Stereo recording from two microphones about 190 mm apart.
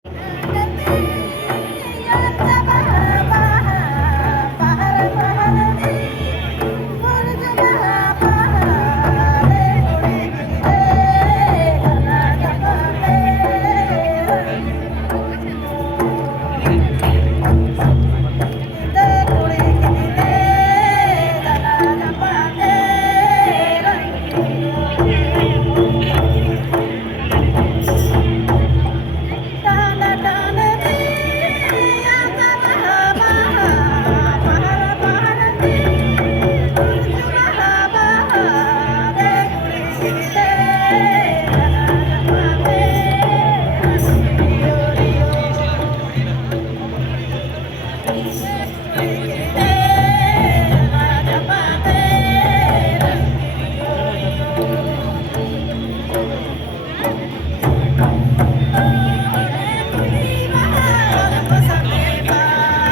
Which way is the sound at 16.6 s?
55° left (ahead or behind).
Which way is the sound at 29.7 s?
60° left (ahead or behind).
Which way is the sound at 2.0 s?
50° left (ahead or behind).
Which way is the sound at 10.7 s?
50° left (ahead or behind).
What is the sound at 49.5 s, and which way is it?
Music, 65° left (ahead or behind).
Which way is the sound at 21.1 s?
55° left (ahead or behind).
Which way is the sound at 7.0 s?
50° left (ahead or behind).